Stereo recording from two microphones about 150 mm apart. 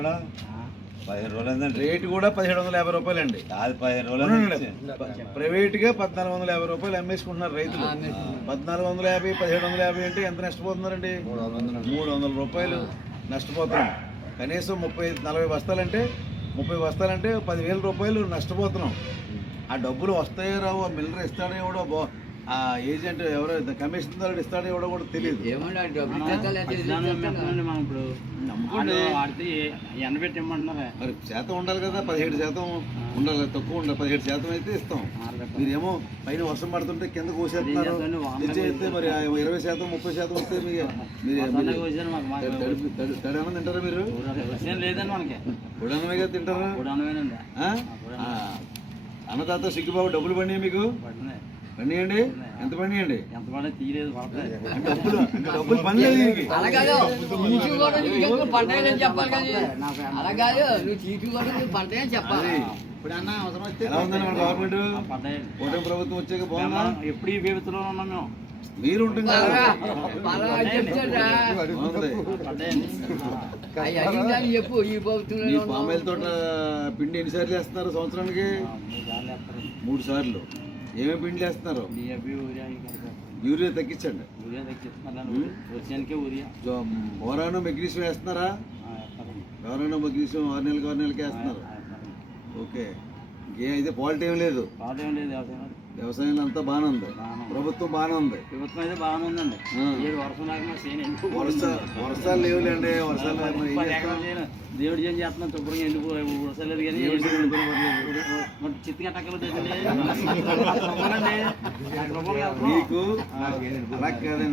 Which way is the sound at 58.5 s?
40° left (ahead or behind).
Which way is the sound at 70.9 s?
90° left.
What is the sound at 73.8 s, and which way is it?
Speech, 90° left.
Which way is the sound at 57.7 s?
75° left (ahead or behind).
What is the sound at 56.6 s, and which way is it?
Speech, 90° left.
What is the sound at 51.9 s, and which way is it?
Speech, 5° left (ahead or behind).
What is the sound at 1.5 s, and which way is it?
A man's voice, 20° left (ahead or behind).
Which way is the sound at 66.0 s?
10° left (ahead or behind).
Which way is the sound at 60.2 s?
60° left (ahead or behind).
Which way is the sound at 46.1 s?
5° left (ahead or behind).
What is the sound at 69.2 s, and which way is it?
Speech, 90° left.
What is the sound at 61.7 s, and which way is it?
Speech, 90° left.